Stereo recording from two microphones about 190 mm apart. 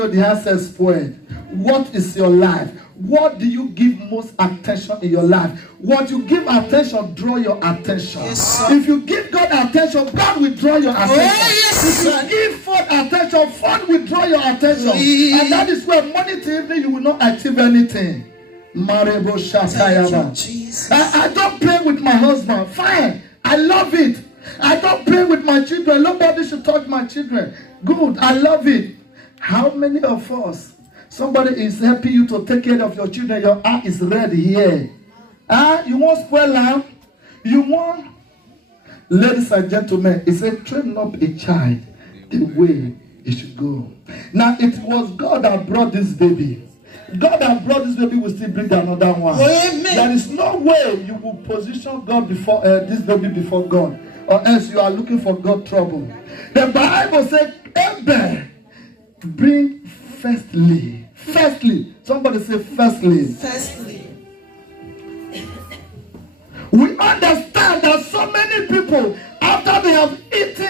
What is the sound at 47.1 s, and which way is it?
Speech, 45° left (ahead or behind).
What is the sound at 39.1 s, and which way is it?
A man's voice, 55° left (ahead or behind).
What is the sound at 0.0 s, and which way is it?
Speech, 55° left (ahead or behind).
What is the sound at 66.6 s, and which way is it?
Speech, 50° left (ahead or behind).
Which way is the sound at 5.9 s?
55° left (ahead or behind).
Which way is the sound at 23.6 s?
55° left (ahead or behind).